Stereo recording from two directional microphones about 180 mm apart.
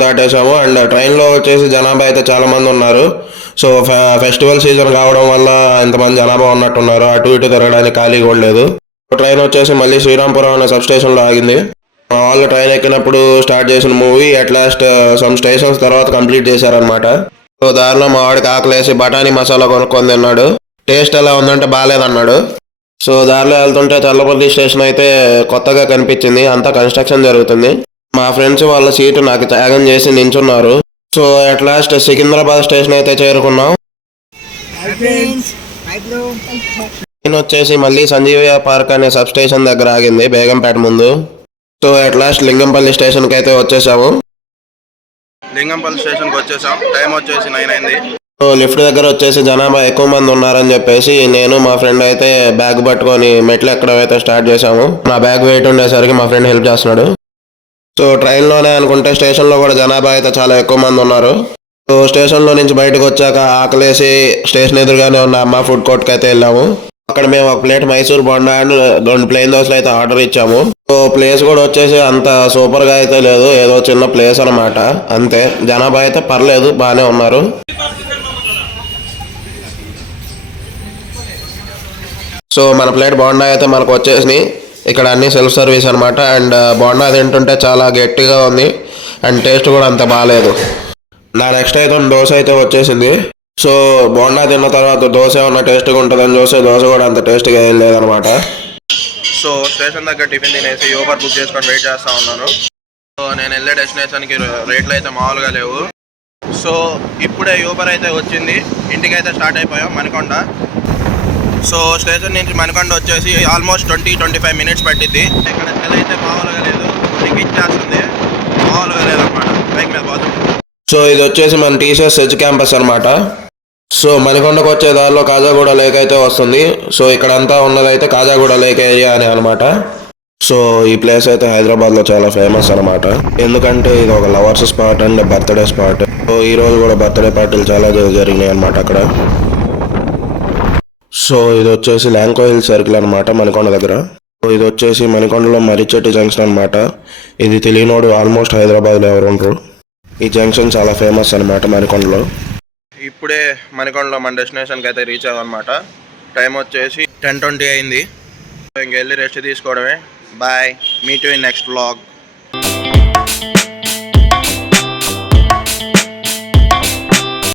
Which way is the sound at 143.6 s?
35° left (ahead or behind).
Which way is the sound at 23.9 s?
35° left (ahead or behind).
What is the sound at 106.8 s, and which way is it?
Speech, 5° left (ahead or behind).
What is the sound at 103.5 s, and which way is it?
Speech, 5° left (ahead or behind).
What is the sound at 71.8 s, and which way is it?
Mantra, 35° left (ahead or behind).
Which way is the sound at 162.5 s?
Centre (ahead or behind).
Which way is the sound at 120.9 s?
40° left (ahead or behind).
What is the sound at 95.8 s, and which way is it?
A man's voice, 35° left (ahead or behind).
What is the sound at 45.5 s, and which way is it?
Speech, 5° left (ahead or behind).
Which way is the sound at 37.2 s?
35° left (ahead or behind).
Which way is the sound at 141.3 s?
35° left (ahead or behind).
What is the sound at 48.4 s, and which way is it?
A man's voice, 35° left (ahead or behind).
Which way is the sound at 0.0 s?
45° left (ahead or behind).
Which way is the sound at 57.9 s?
40° left (ahead or behind).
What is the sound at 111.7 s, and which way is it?
Speech, 10° left (ahead or behind).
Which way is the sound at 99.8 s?
5° left (ahead or behind).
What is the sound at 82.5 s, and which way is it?
A man's voice, 30° left (ahead or behind).